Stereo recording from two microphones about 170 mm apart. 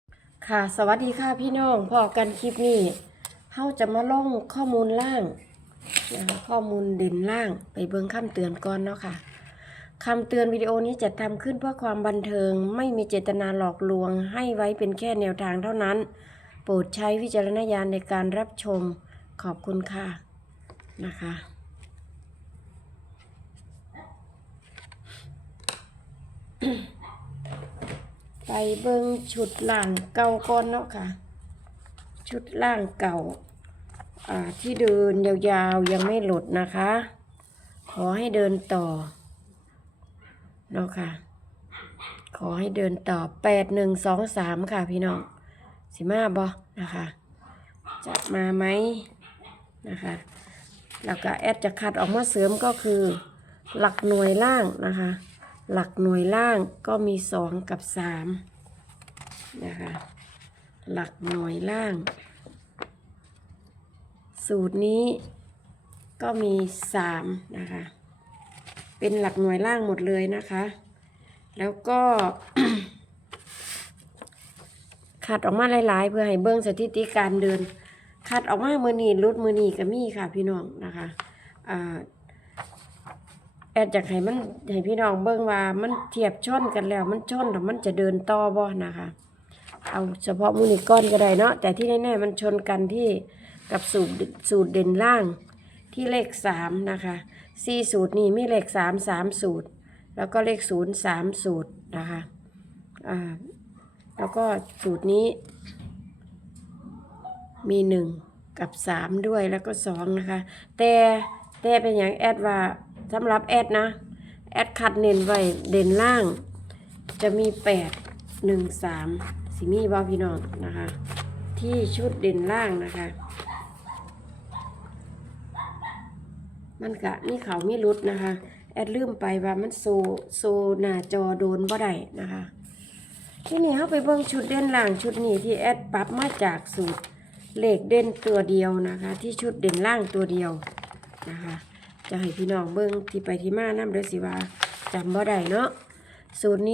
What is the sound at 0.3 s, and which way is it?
A woman's voice, 10° right (ahead or behind).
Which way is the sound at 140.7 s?
10° right (ahead or behind).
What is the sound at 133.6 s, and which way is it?
Speech, 15° right (ahead or behind).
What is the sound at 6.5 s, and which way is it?
A woman's voice, 30° right (ahead or behind).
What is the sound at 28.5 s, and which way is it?
Speech, 30° right (ahead or behind).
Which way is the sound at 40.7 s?
10° right (ahead or behind).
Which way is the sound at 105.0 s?
Centre (ahead or behind).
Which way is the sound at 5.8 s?
60° right (ahead or behind).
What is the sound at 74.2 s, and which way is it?
Vehicle, 45° left (ahead or behind).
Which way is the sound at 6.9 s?
15° right (ahead or behind).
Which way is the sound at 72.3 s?
Centre (ahead or behind).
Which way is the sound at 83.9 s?
5° right (ahead or behind).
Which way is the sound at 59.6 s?
5° right (ahead or behind).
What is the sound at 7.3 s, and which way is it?
A woman's voice, 5° right (ahead or behind).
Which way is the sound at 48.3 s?
5° right (ahead or behind).